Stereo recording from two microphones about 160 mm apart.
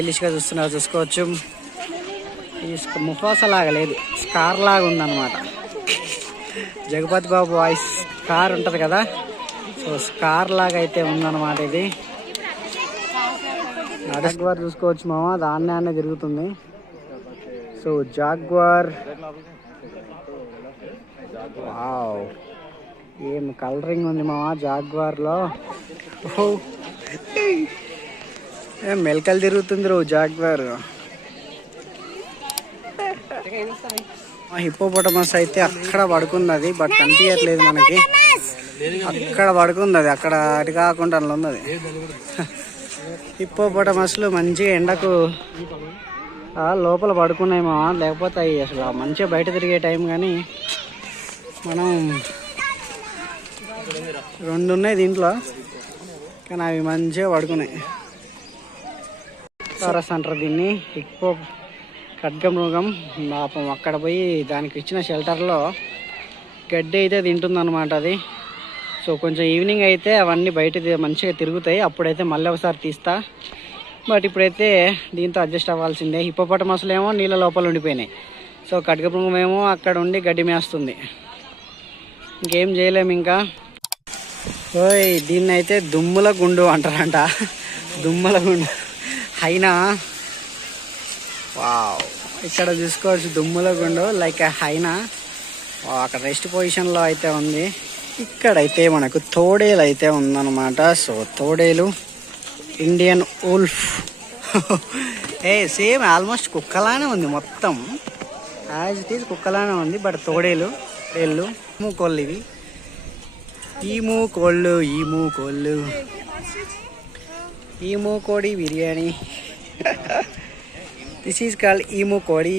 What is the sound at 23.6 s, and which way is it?
Speech, 15° left (ahead or behind).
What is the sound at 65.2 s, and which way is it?
Speech, 15° right (ahead or behind).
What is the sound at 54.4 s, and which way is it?
Speech, centre (ahead or behind).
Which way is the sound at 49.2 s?
35° right (ahead or behind).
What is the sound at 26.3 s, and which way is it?
Speech, 20° right (ahead or behind).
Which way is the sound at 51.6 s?
40° right (ahead or behind).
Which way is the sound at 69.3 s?
10° left (ahead or behind).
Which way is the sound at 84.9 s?
Centre (ahead or behind).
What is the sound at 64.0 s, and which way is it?
A man's voice, 10° left (ahead or behind).